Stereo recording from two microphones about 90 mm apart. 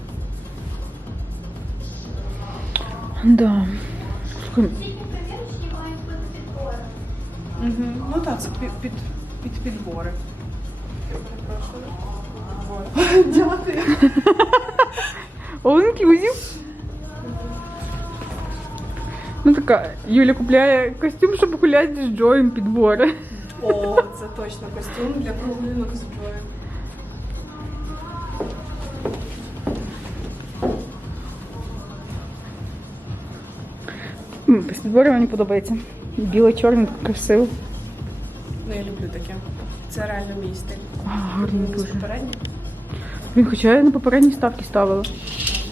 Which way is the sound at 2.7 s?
20° right (ahead or behind).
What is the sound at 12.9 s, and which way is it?
Speech, 20° right (ahead or behind).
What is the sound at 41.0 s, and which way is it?
A woman's voice, 20° right (ahead or behind).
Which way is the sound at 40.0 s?
5° right (ahead or behind).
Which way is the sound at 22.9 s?
15° right (ahead or behind).